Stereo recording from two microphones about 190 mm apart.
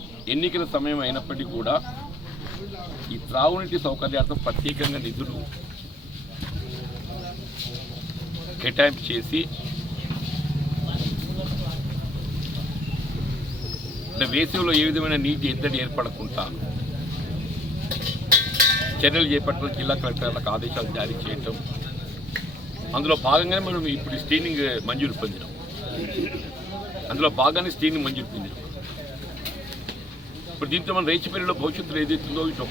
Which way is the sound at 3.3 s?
20° left (ahead or behind).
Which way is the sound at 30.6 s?
5° right (ahead or behind).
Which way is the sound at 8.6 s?
5° right (ahead or behind).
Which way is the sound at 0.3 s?
10° left (ahead or behind).